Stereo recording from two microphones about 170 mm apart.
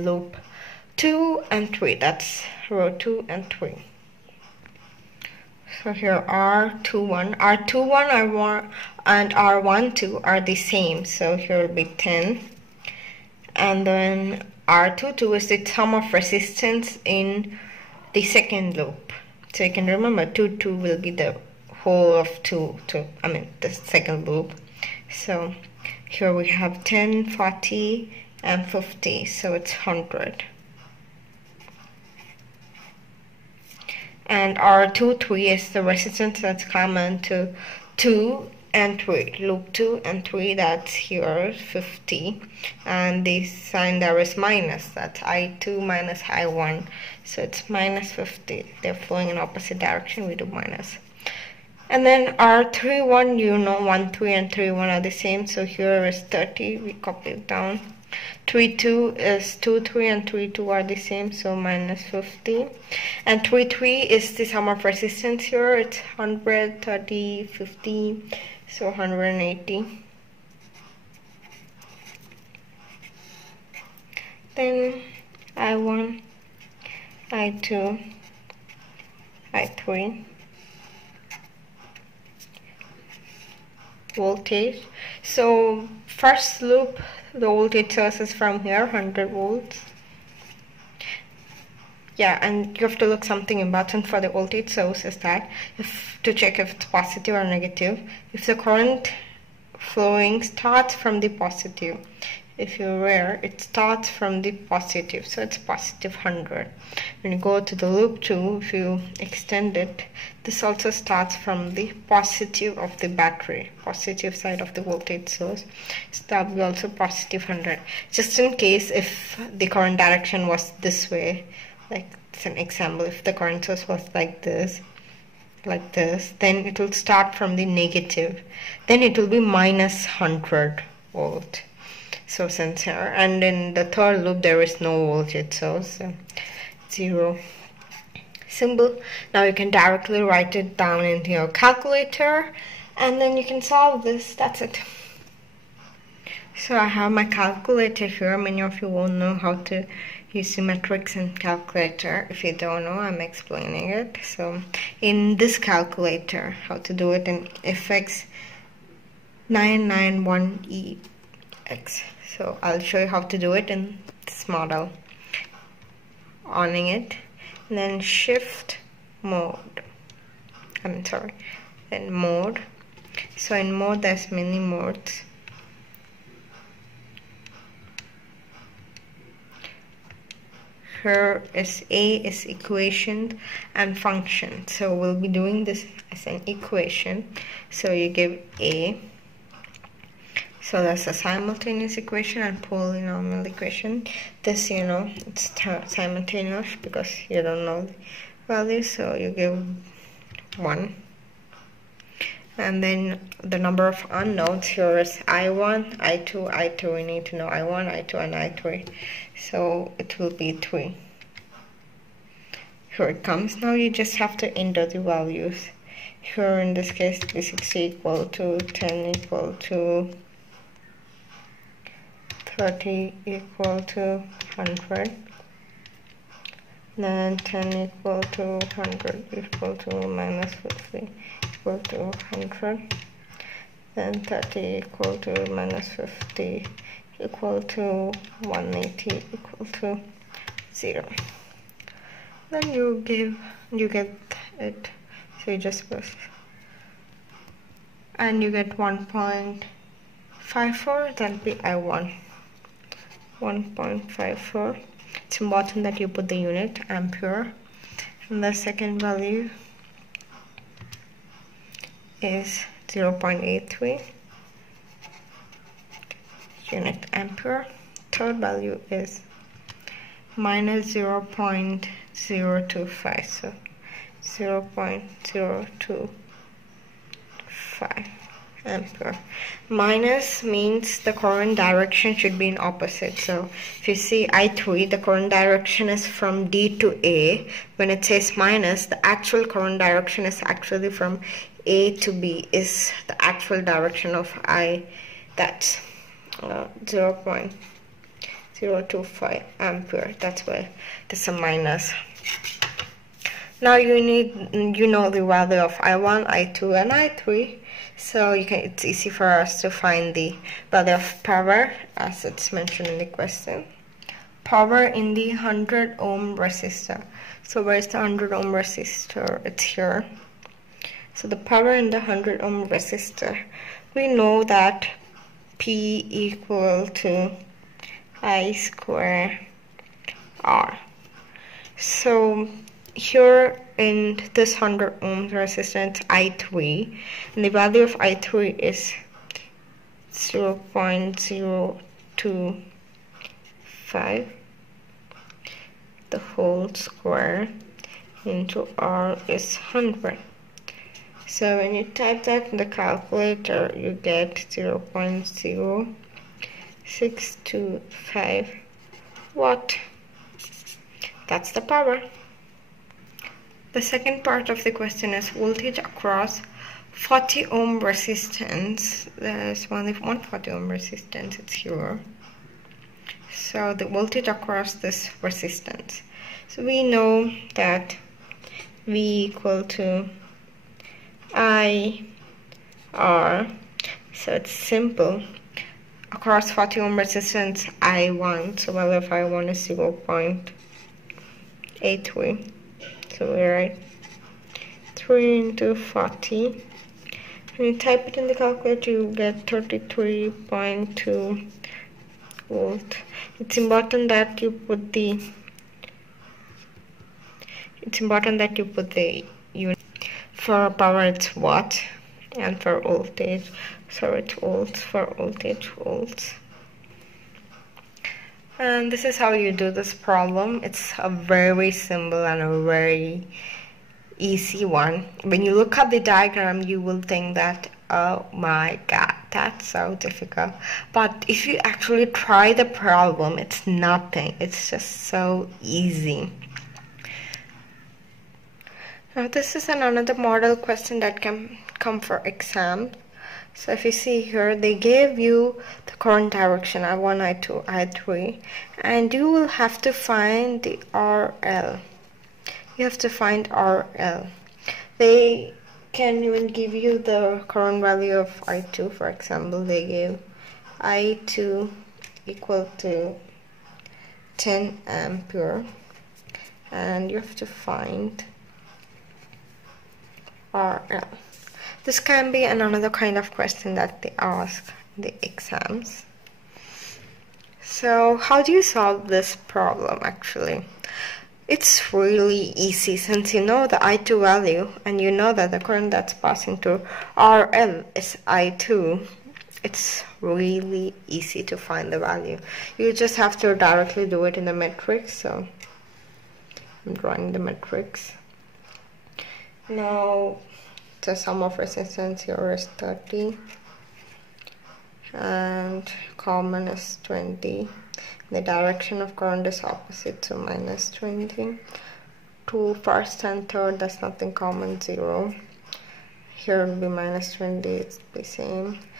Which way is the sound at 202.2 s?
10° right (ahead or behind).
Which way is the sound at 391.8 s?
10° left (ahead or behind).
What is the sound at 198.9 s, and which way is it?
Speech, 10° right (ahead or behind).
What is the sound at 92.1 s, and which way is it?
A woman's voice, 10° right (ahead or behind).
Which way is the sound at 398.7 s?
10° right (ahead or behind).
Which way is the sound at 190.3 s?
10° right (ahead or behind).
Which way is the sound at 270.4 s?
15° right (ahead or behind).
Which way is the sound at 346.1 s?
10° right (ahead or behind).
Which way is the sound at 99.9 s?
25° right (ahead or behind).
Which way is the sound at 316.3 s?
25° right (ahead or behind).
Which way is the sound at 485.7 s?
25° right (ahead or behind).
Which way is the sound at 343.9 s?
10° right (ahead or behind).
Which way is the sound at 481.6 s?
Centre (ahead or behind).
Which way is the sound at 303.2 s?
5° right (ahead or behind).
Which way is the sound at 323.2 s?
5° right (ahead or behind).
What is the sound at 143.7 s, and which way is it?
A woman's voice, 20° right (ahead or behind).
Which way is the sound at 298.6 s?
20° right (ahead or behind).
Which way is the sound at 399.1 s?
5° left (ahead or behind).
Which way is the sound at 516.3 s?
25° right (ahead or behind).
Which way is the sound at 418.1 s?
10° right (ahead or behind).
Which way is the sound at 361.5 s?
15° right (ahead or behind).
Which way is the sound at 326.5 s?
25° right (ahead or behind).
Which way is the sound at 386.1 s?
10° right (ahead or behind).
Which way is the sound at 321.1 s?
30° right (ahead or behind).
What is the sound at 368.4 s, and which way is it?
A woman's voice, 5° right (ahead or behind).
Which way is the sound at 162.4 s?
15° right (ahead or behind).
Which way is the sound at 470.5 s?
25° right (ahead or behind).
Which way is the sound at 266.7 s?
15° right (ahead or behind).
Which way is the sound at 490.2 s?
10° right (ahead or behind).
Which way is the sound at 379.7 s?
5° right (ahead or behind).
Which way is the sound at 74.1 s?
5° right (ahead or behind).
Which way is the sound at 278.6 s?
10° right (ahead or behind).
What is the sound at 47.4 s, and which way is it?
Speech, 5° right (ahead or behind).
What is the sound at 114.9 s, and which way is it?
A woman's voice, 5° right (ahead or behind).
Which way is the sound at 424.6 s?
10° right (ahead or behind).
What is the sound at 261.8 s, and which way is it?
Speech, 15° right (ahead or behind).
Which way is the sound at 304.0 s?
5° right (ahead or behind).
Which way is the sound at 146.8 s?
Centre (ahead or behind).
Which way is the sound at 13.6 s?
10° right (ahead or behind).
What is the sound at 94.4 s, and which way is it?
A woman's voice, 10° right (ahead or behind).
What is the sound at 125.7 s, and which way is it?
A woman's voice, 10° right (ahead or behind).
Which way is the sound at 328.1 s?
5° right (ahead or behind).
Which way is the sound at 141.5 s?
Centre (ahead or behind).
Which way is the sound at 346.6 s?
Centre (ahead or behind).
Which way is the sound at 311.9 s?
25° right (ahead or behind).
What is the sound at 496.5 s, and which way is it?
Speech, 30° right (ahead or behind).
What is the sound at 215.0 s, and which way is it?
A woman's voice, 5° right (ahead or behind).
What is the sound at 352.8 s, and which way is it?
Speech, 15° right (ahead or behind).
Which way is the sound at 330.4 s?
5° right (ahead or behind).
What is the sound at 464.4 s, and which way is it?
A woman's voice, 25° right (ahead or behind).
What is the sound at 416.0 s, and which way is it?
A woman's voice, 15° right (ahead or behind).